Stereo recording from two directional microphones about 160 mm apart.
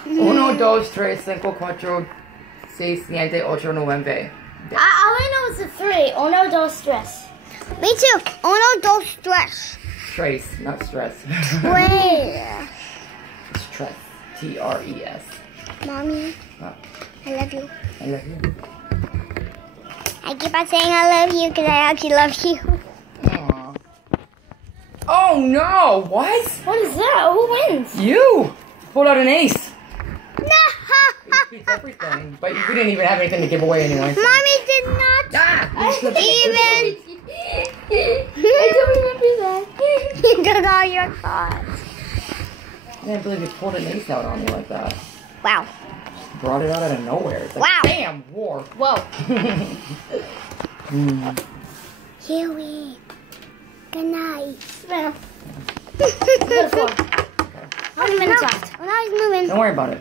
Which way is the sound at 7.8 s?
10° left (ahead or behind).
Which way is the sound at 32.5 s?
25° left (ahead or behind).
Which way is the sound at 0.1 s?
20° left (ahead or behind).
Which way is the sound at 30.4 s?
25° left (ahead or behind).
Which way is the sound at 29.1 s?
35° left (ahead or behind).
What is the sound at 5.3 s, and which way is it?
A woman's voice, 35° left (ahead or behind).